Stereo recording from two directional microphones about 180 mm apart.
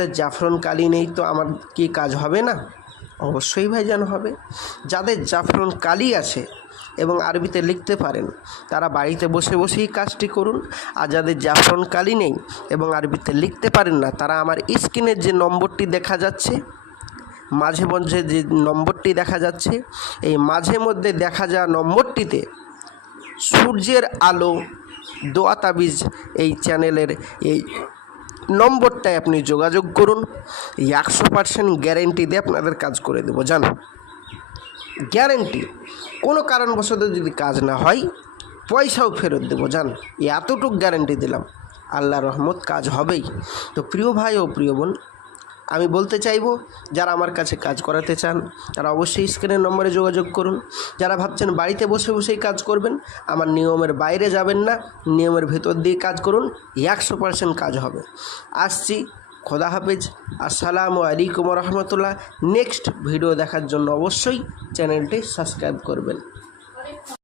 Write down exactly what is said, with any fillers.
জাফরান কালি নেই তো আমার কি কাজ হবে না? অবশ্যই ভাইজান হবে। যাদের জাফরান কালি আছে এবং আরবিতে লিখতে পারেন তারা বাড়িতে বসে বসেই কাজটি করুন। আর যাদের জাফরান কালি নেই এবং আরবিতে লিখতে পারেন না তারা আমার স্ক্রিনের যে নম্বরটি দেখা যাচ্ছে, মাঝে মধ্যে যে নম্বরটি দেখা যাচ্ছে, এই মাঝে মধ্যে দেখা যাওয়া নম্বরটিতে সূর্যের আলো দোয়া তাবিজ এই চ্যানেলের এই নম্বরটায় আপনি যোগাযোগ করুন। একশো পার্সেন্ট গ্যারেন্টি দিয়ে আপনাদের কাজ করে দেবো। জানো গ্যারেন্টি, কোনো কারণবশত যদি কাজ না হয় পয়সাও ফেরত দেবো। জান এতটুকু গ্যারেন্টি দিলাম, আল্লাহর রহমত কাজ হবেই। তো প্রিয় ভাই ও প্রিয় বোন, আমি বলতে চাইব যারা আমার কাছে কাজ করাতে চান তারা অবশ্যই স্ক্রিনের নম্বরে যোগাযোগ করুন। যারা ভাবছেন বাড়িতে বসে বসেই কাজ করবেন, আমার নিয়মের বাইরে যাবেন না, নিয়মের ভেতর দিয়ে কাজ করুন, একশো পার্সেন্ট কাজ হবে। আসছি, খোদা হাফেজ, আসসালামু আলাইকুম রহমতুল্লাহ। নেক্সট ভিডিও দেখার জন্য অবশ্যই চ্যানেলটি সাবস্ক্রাইব করবেন।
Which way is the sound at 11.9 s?
65° left (ahead or behind).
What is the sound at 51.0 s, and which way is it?
A man's voice, 35° left (ahead or behind).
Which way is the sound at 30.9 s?
60° left (ahead or behind).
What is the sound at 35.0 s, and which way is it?
Speech, 65° left (ahead or behind).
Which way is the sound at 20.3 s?
50° left (ahead or behind).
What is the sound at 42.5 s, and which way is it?
A man's voice, 50° left (ahead or behind).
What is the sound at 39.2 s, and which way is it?
A man's voice, 40° left (ahead or behind).